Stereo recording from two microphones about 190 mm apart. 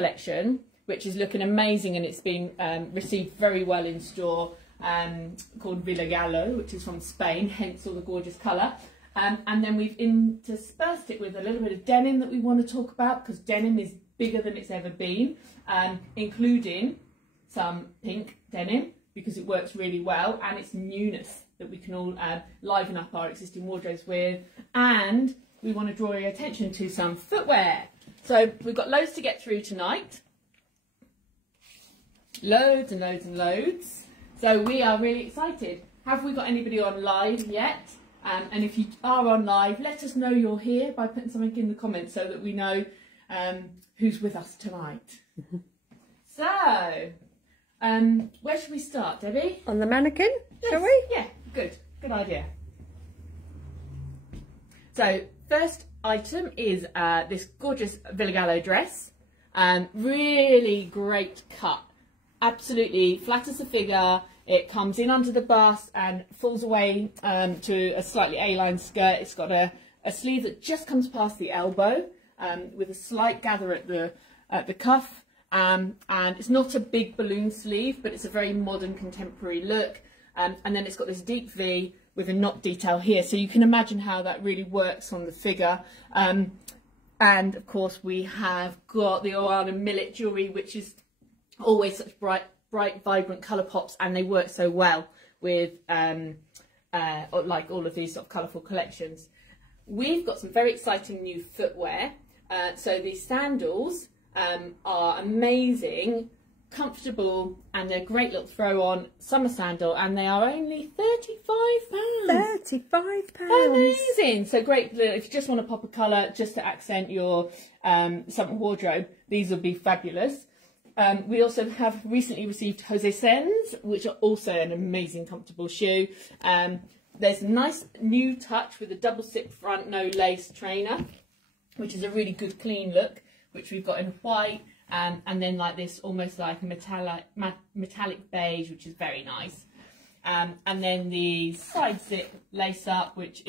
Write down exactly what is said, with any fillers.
collection, which is looking amazing, and it's been um, received very well in store, um, called Villa Gallo, which is from Spain, hence all the gorgeous colour. Um, and then we've interspersed it with a little bit of denim that we want to talk about, because denim is bigger than it's ever been, um, including some pink denim, because it works really well, and it's newness that we can all uh, liven up our existing wardrobes with. And we want to draw your attention to some footwear. So we've got loads to get through tonight. Loads and loads and loads. So we are really excited. Have we got anybody on live yet? Um, and if you are on live, let us know you're here by putting something in the comments so that we know um, who's with us tonight. So, um, where should we start, Debbie? On the mannequin, yes. Shall we? Yeah, good. Good idea. So, first item is uh, this gorgeous Villa Gallo dress. Um, really great cut. Absolutely flat as a figure. It comes in under the bust and falls away um, to a slightly A-line skirt. It's got a, a sleeve that just comes past the elbow um, with a slight gather at the at the cuff. Um, and it's not a big balloon sleeve, but it's a very modern contemporary look. Um, and then it's got this deep V with a knot detail here. So you can imagine how that really works on the figure. Um, and of course we have got the Oana Millet jewellery, which is always such bright, bright, vibrant colour pops, and they work so well with um, uh, like all of these sort of colourful collections. We've got some very exciting new footwear. Uh, so these sandals um, are amazing, comfortable, and they're a great little throw on summer sandal, and they are only thirty-five pounds. thirty-five pounds. Amazing. So great if you just want to pop a colour just to accent your um, summer wardrobe, these will be fabulous. Um, we also have recently received Jose Sens, which are also an amazing comfortable shoe. Um, there's a nice new touch with a double zip front, no lace trainer, which is a really good clean look, which we've got in white, um, and then like this almost like a metallic, metallic beige, which is very nice. Um, and then the side zip lace up, which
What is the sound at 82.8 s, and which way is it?
A woman's voice, 30° left (ahead or behind).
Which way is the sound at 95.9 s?
15° left (ahead or behind).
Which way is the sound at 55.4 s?
10° left (ahead or behind).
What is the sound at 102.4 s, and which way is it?
Speech, 20° left (ahead or behind).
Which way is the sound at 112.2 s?
15° left (ahead or behind).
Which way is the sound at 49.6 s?
10° left (ahead or behind).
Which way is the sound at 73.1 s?
20° left (ahead or behind).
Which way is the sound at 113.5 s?
50° left (ahead or behind).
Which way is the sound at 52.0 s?
35° left (ahead or behind).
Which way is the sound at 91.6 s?
Centre (ahead or behind).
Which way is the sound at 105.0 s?
20° left (ahead or behind).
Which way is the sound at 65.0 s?
45° left (ahead or behind).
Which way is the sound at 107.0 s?
20° left (ahead or behind).